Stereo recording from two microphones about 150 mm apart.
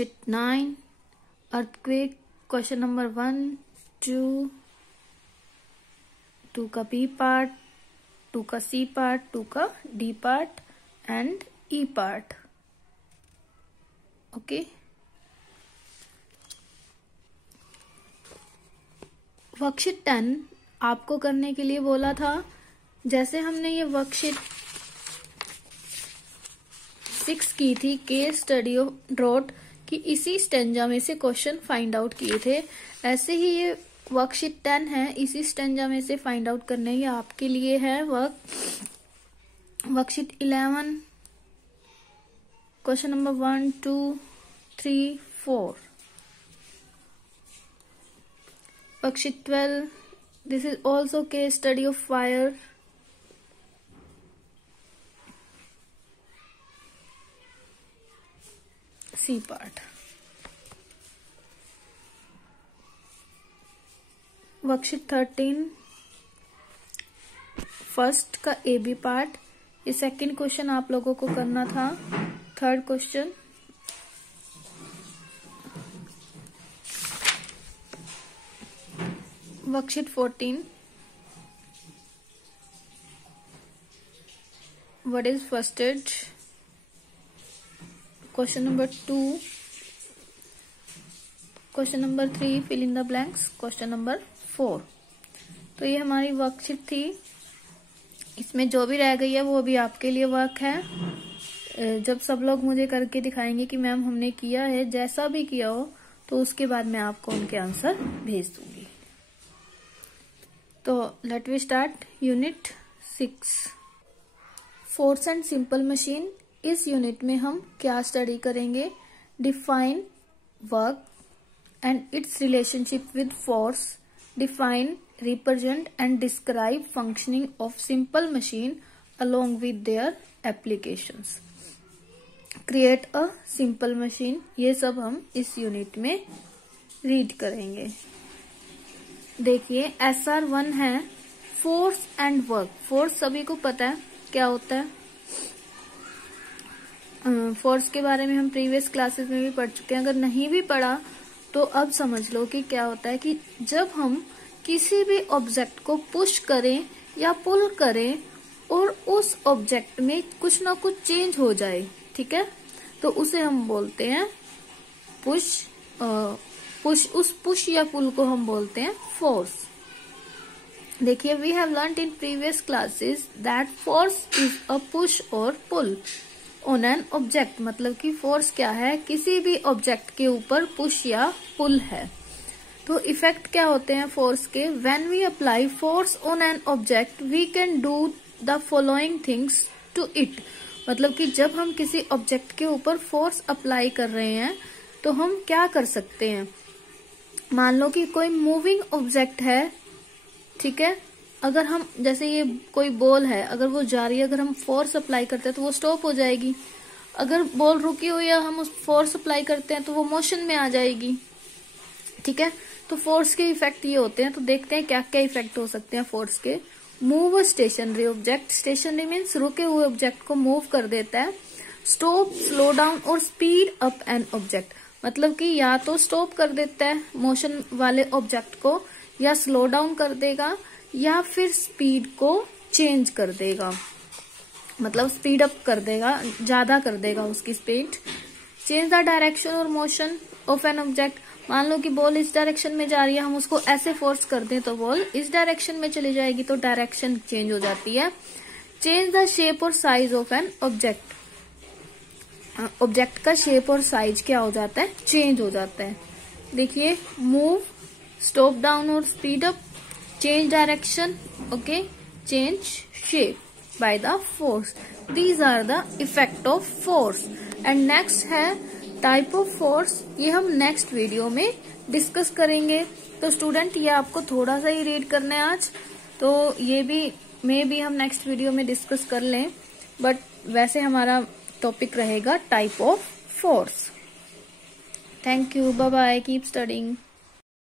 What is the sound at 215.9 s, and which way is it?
A woman's voice, 15° left (ahead or behind).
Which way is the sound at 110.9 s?
5° left (ahead or behind).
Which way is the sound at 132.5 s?
15° left (ahead or behind).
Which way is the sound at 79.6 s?
5° left (ahead or behind).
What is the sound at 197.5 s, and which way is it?
A woman's voice, 15° left (ahead or behind).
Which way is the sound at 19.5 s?
5° left (ahead or behind).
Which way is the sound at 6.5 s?
10° left (ahead or behind).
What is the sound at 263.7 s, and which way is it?
A woman's voice, 15° left (ahead or behind).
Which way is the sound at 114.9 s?
20° left (ahead or behind).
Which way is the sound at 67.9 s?
15° left (ahead or behind).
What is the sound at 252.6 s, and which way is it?
A woman's voice, 15° left (ahead or behind).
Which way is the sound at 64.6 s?
10° left (ahead or behind).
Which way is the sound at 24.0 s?
5° left (ahead or behind).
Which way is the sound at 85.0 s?
5° left (ahead or behind).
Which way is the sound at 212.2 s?
10° left (ahead or behind).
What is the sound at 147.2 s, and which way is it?
Speech, 10° left (ahead or behind).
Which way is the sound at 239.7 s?
15° left (ahead or behind).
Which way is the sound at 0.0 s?
5° left (ahead or behind).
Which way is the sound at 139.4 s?
10° left (ahead or behind).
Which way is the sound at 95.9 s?
10° left (ahead or behind).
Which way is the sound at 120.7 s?
20° left (ahead or behind).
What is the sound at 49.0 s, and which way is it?
Speech, 10° left (ahead or behind).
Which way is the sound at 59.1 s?
10° left (ahead or behind).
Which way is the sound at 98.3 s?
Centre (ahead or behind).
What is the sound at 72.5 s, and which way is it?
Speech, 10° left (ahead or behind).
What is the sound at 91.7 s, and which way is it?
Speech, 10° left (ahead or behind).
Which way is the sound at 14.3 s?
Centre (ahead or behind).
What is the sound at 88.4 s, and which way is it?
Speech, 10° left (ahead or behind).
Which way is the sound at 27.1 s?
5° left (ahead or behind).